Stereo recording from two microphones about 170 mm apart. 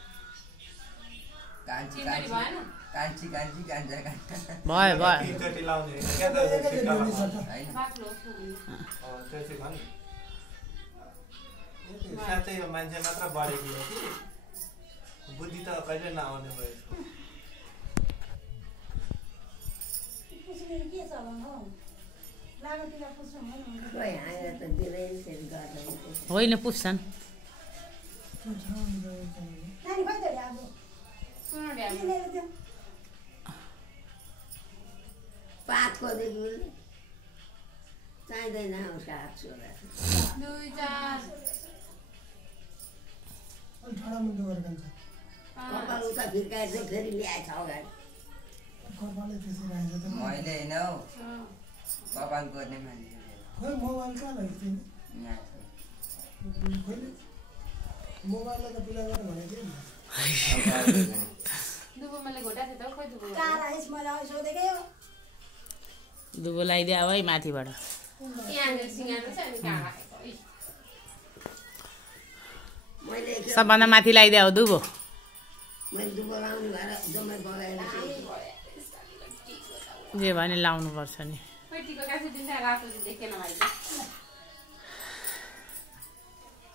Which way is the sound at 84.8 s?
5° left (ahead or behind).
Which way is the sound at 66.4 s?
40° left (ahead or behind).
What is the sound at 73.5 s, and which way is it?
Speech, 10° left (ahead or behind).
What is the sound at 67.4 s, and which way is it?
Speech, 15° left (ahead or behind).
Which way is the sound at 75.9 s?
55° left (ahead or behind).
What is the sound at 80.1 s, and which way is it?
Speech, 10° left (ahead or behind).